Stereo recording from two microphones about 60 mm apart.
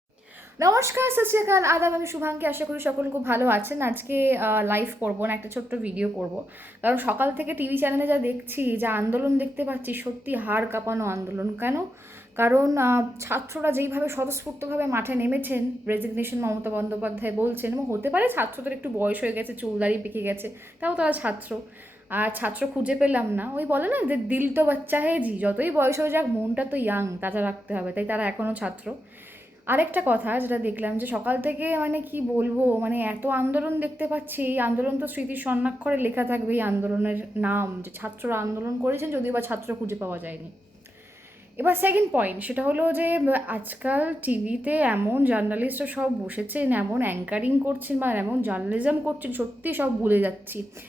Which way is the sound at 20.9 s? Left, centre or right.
Right.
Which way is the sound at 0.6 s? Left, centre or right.
Right.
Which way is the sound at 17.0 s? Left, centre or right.
Right.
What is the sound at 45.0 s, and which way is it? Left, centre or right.
A woman's voice, right.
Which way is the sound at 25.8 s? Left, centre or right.
Right.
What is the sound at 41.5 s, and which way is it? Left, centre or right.
A woman's voice, right.